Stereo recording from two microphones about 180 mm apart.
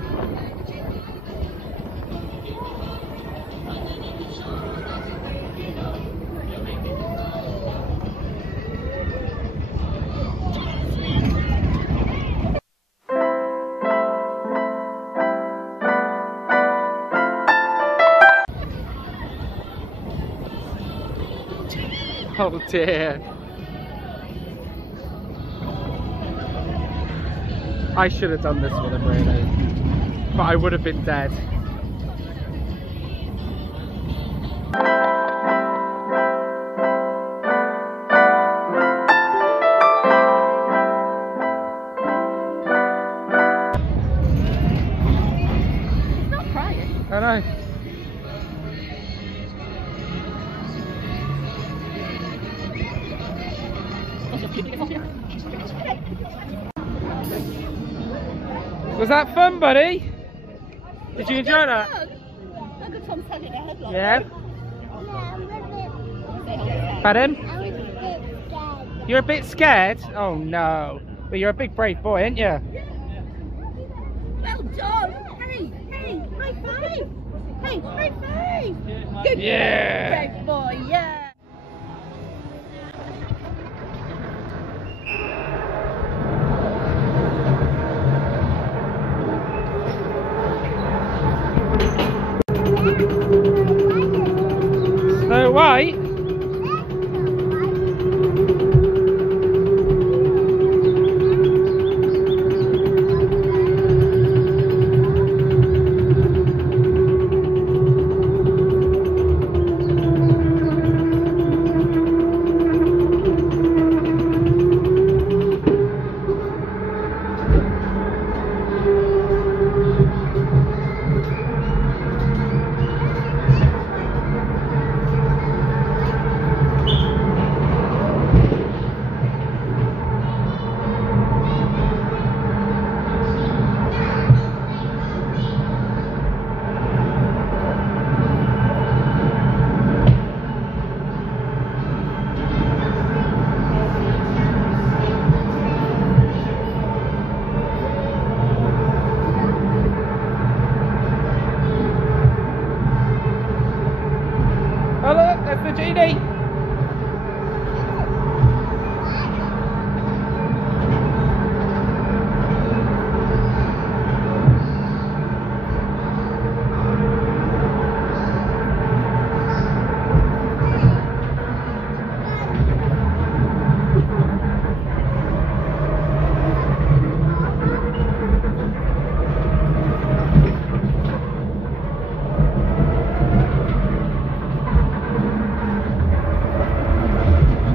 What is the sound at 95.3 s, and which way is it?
Speech, 5° right (ahead or behind).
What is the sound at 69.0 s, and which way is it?
Speech, centre (ahead or behind).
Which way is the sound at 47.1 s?
20° right (ahead or behind).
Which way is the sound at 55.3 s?
50° right (ahead or behind).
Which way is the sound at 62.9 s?
50° right (ahead or behind).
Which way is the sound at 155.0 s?
10° right (ahead or behind).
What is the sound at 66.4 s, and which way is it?
Hubbub, 45° right (ahead or behind).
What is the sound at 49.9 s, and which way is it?
Music, 60° right (ahead or behind).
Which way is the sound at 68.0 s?
30° right (ahead or behind).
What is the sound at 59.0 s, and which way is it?
Speech, centre (ahead or behind).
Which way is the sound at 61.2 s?
5° left (ahead or behind).